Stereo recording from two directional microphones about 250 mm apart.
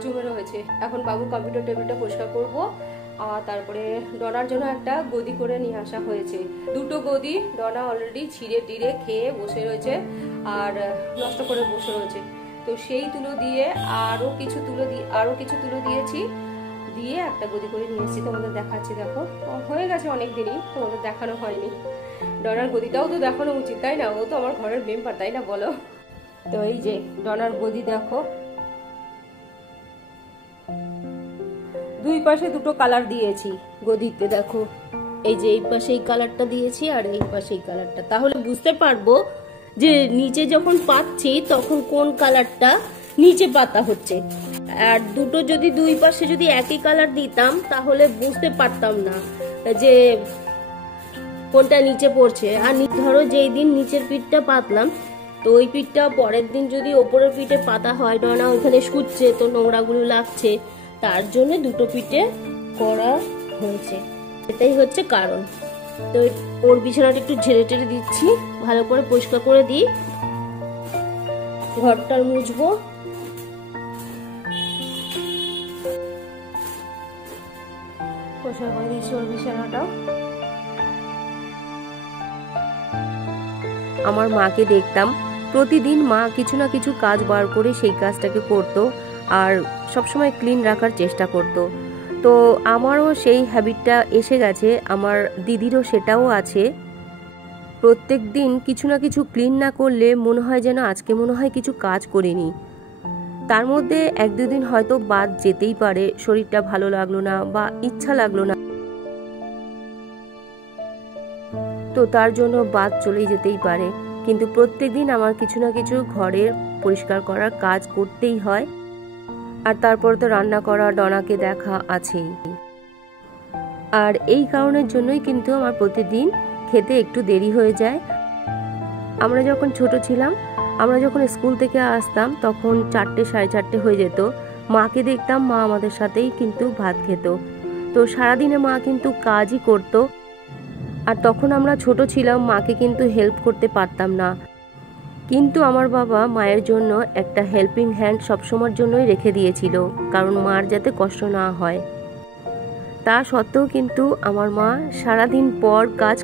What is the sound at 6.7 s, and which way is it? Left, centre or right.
Speech, centre.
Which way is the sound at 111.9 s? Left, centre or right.
Centre.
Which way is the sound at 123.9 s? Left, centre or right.
Centre.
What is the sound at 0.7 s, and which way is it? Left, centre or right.
Speech, centre.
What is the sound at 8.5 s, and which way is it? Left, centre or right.
Speech, centre.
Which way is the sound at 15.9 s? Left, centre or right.
Centre.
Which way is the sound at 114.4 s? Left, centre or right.
Centre.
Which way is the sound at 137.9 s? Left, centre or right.
Centre.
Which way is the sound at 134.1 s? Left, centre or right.
Centre.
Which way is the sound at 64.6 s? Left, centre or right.
Left.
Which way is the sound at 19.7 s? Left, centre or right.
Centre.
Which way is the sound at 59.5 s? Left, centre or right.
Left.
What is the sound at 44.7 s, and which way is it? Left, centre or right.
Speech, left.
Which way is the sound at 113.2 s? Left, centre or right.
Right.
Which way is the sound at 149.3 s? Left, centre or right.
Right.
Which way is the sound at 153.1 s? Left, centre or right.
Centre.